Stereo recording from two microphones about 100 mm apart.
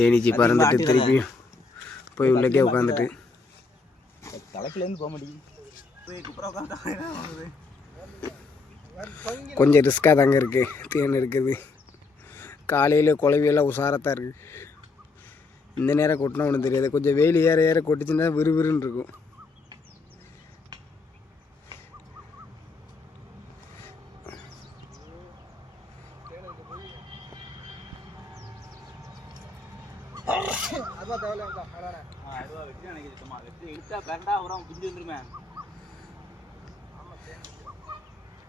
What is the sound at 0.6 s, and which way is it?
Speech, 30° left (ahead or behind).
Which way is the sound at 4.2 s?
30° left (ahead or behind).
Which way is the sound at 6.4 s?
35° left (ahead or behind).